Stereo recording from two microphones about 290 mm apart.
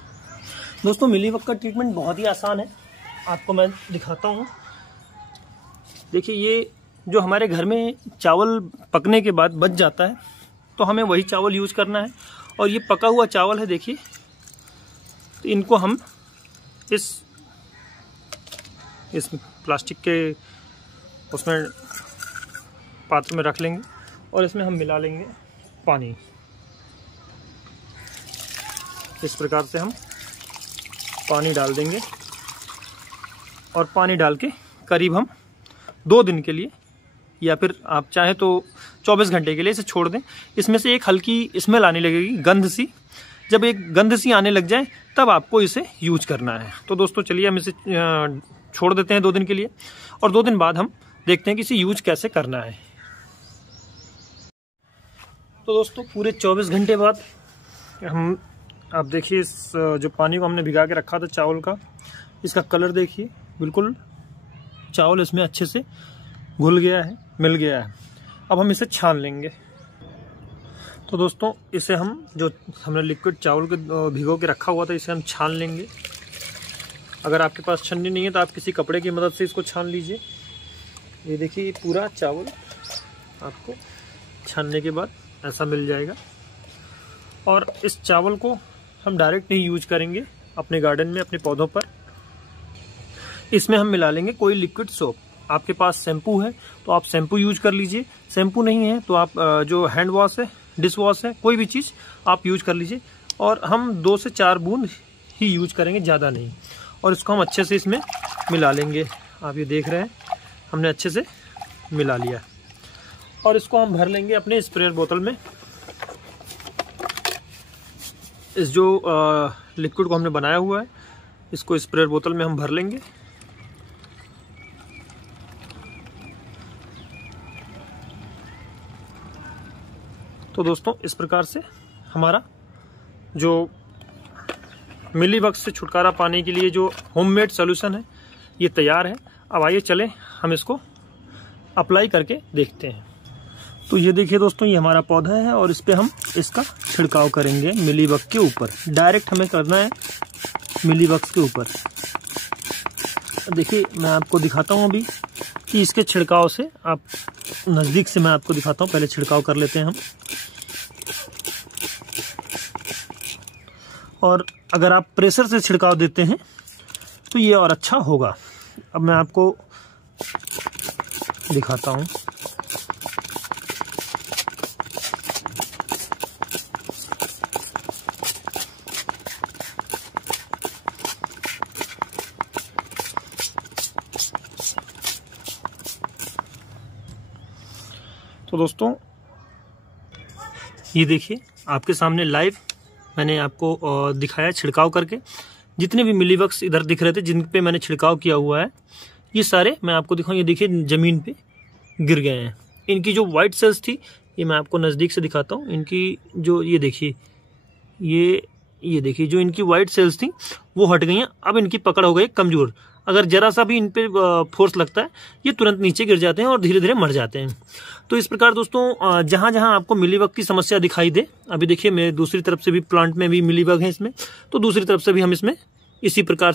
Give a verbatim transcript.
दोस्तों मिलीबग का ट्रीटमेंट बहुत ही आसान है, आपको मैं दिखाता हूँ। देखिए ये जो हमारे घर में चावल पकने के बाद बच जाता है तो हमें वही चावल यूज़ करना है, और ये पका हुआ चावल है देखिए, तो इनको हम इस इस प्लास्टिक के उसमें पात्र में रख लेंगे और इसमें हम मिला लेंगे पानी। इस प्रकार से हम पानी डाल देंगे और पानी डाल के करीब हम दो दिन के लिए या फिर आप चाहें तो चौबीस घंटे के लिए इसे छोड़ दें। इसमें से एक हल्की स्मेल आने लगेगी, गंध सी। जब एक गंध सी आने लग जाए तब आपको इसे यूज करना है। तो दोस्तों चलिए हम इसे छोड़ देते हैं दो दिन के लिए, और दो दिन बाद हम देखते हैं कि इसे यूज कैसे करना है। तो दोस्तों पूरे चौबीस घंटे बाद हम आप देखिए इस जो पानी को हमने भिगा के रखा था चावल का, इसका कलर देखिए, बिल्कुल चावल इसमें अच्छे से घुल गया है, मिल गया है। अब हम इसे छान लेंगे। तो दोस्तों इसे हम जो हमने लिक्विड चावल के भिगो के रखा हुआ था इसे हम छान लेंगे। अगर आपके पास छन्नी नहीं है तो आप किसी कपड़े की मदद से इसको छान लीजिए। ये देखिए पूरा चावल आपको छानने के बाद ऐसा मिल जाएगा, और इस चावल को हम डायरेक्ट नहीं यूज करेंगे अपने गार्डन में, अपने पौधों पर। इसमें हम मिला लेंगे कोई लिक्विड सोप। आपके पास शैम्पू है तो आप शैम्पू यूज कर लीजिए, शैम्पू नहीं है तो आप जो हैंड वॉश है, डिश वॉश है, कोई भी चीज़ आप यूज कर लीजिए। और हम दो से चार बूंद ही यूज करेंगे, ज़्यादा नहीं। और इसको हम अच्छे से इसमें मिला लेंगे। आप ये देख रहे हैं हमने अच्छे से मिला लिया, और इसको हम भर लेंगे अपने स्प्रेयर बोतल में। इस जो लिक्विड को हमने बनाया हुआ है इसको स्प्रेयर बोतल में हम भर लेंगे। तो दोस्तों इस प्रकार से हमारा जो मिलीबग से छुटकारा पाने के लिए जो होममेड सॉल्यूशन है ये तैयार है। अब आइए चलें हम इसको अप्लाई करके देखते हैं। तो ये देखिए दोस्तों ये हमारा पौधा है, और इस पे हम इसका छिड़काव करेंगे मिलीबग के ऊपर। डायरेक्ट हमें करना है मिलीबग के ऊपर। देखिए मैं आपको दिखाता हूँ अभी कि इसके छिड़काव से, आप नज़दीक से मैं आपको दिखाता हूँ। पहले छिड़काव कर लेते हैं हम। और अगर आप प्रेशर से छिड़काव देते हैं तो ये और अच्छा होगा। अब मैं आपको दिखाता हूँ। तो दोस्तों ये देखिए आपके सामने लाइव मैंने आपको दिखाया छिड़काव करके। जितने भी मिलीबग्स इधर दिख रहे थे जिन पे मैंने छिड़काव किया हुआ है, ये सारे मैं आपको दिखाऊं। ये देखिए ज़मीन पे गिर गए हैं। इनकी जो वाइट सेल्स थी ये मैं आपको नज़दीक से दिखाता हूँ। इनकी जो ये देखिए ये ये देखिए जो इनकी वाइट सेल्स थी वो हट गई हैं। अब इनकी पकड़ हो गई कमज़ोर। अगर जरा सा भी इन पे फोर्स लगता है ये तुरंत नीचे गिर जाते हैं और धीरे धीरे मर जाते हैं। तो इस प्रकार दोस्तों जहाँ जहाँ आपको मिलीबग की समस्या दिखाई दे, अभी देखिए मेरे दूसरी तरफ से भी प्लांट में भी मिलीबग है इसमें, तो दूसरी तरफ से भी हम इसमें इसी प्रकार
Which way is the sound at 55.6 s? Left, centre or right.
Centre.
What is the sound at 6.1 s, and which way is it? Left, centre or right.
Speech, centre.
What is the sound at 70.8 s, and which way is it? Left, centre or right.
Speech, centre.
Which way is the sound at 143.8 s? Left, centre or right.
Centre.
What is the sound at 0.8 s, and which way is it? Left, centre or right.
Speech, centre.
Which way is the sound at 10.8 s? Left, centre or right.
Centre.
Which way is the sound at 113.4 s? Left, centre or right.
Centre.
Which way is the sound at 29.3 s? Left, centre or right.
Centre.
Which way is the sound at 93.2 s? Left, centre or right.
Centre.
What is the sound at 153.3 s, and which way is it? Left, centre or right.
Speech, centre.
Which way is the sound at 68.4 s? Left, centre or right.
Centre.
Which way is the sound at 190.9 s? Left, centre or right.
Centre.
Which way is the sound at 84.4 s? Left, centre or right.
Centre.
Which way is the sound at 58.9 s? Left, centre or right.
Centre.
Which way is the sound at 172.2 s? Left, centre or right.
Centre.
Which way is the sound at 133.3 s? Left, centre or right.
Centre.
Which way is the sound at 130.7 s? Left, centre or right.
Centre.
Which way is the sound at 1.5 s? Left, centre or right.
Centre.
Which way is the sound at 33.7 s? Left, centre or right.
Centre.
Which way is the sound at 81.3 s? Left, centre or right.
Centre.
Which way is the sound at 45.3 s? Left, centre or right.
Centre.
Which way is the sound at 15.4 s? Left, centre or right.
Centre.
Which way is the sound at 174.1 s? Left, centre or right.
Right.